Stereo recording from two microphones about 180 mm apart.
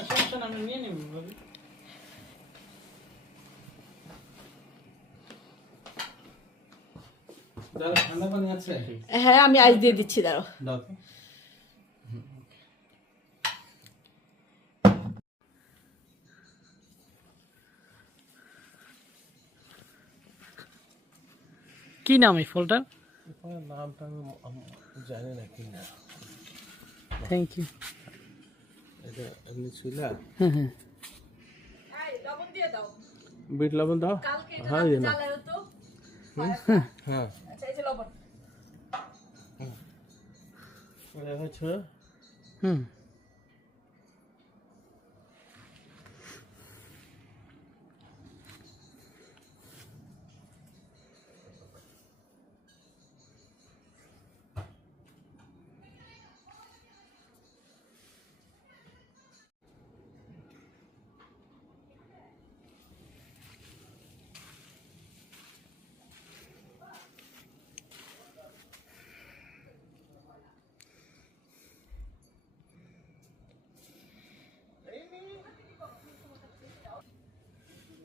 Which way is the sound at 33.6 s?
15° left (ahead or behind).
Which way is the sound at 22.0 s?
10° right (ahead or behind).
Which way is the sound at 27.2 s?
15° left (ahead or behind).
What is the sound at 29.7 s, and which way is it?
Speech, 20° left (ahead or behind).